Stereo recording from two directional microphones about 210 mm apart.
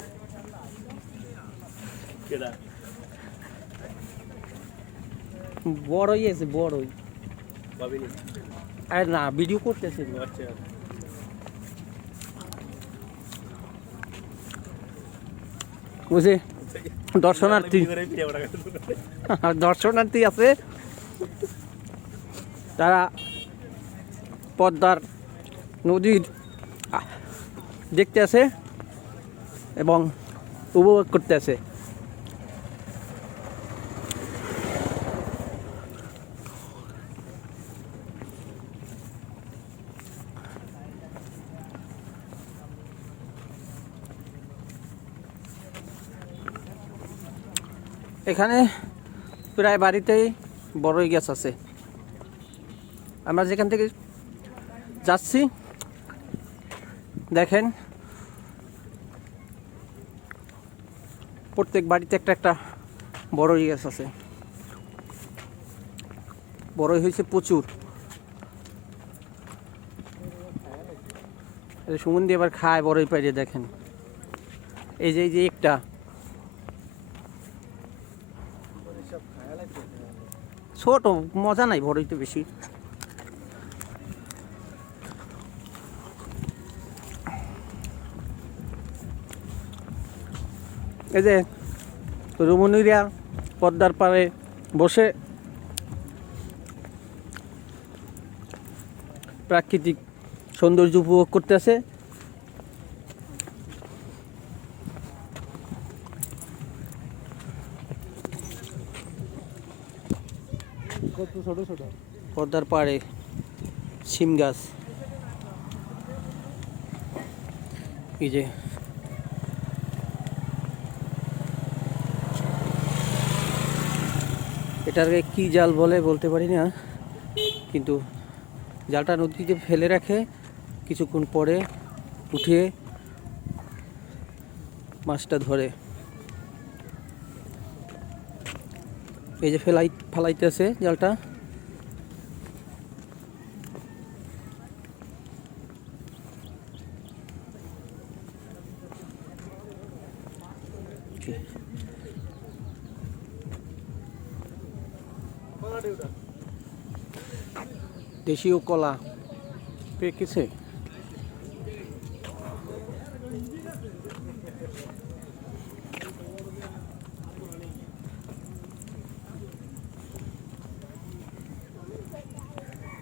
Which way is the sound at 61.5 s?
5° left (ahead or behind).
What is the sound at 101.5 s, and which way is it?
Speech, 15° right (ahead or behind).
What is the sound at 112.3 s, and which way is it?
Speech, centre (ahead or behind).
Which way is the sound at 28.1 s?
Centre (ahead or behind).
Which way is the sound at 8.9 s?
Centre (ahead or behind).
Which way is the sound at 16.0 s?
10° left (ahead or behind).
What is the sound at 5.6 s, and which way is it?
Speech, 25° left (ahead or behind).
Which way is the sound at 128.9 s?
5° right (ahead or behind).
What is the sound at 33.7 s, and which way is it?
Vehicle, 35° right (ahead or behind).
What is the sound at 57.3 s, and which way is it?
Speech, 10° left (ahead or behind).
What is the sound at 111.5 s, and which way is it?
Speech, 15° right (ahead or behind).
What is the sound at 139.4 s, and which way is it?
Speech, centre (ahead or behind).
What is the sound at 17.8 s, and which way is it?
A man's voice, 35° left (ahead or behind).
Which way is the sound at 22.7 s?
5° right (ahead or behind).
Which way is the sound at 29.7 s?
5° left (ahead or behind).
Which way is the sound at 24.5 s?
Centre (ahead or behind).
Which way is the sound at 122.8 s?
30° right (ahead or behind).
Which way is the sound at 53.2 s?
10° left (ahead or behind).